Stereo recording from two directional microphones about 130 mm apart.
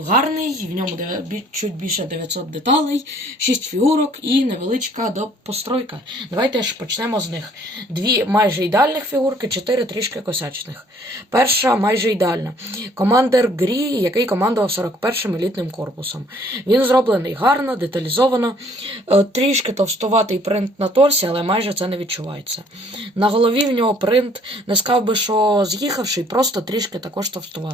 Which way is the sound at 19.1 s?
55° right (ahead or behind).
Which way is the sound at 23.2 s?
40° right (ahead or behind).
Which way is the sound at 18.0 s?
30° right (ahead or behind).